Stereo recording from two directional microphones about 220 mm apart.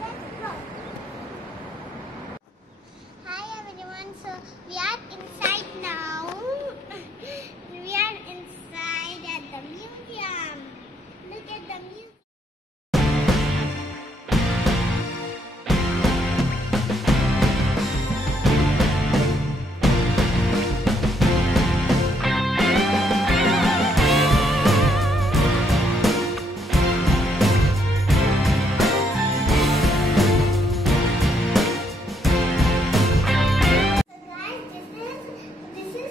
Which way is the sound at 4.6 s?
5° right (ahead or behind).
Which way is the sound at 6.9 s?
10° right (ahead or behind).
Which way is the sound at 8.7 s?
5° right (ahead or behind).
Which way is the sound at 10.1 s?
25° left (ahead or behind).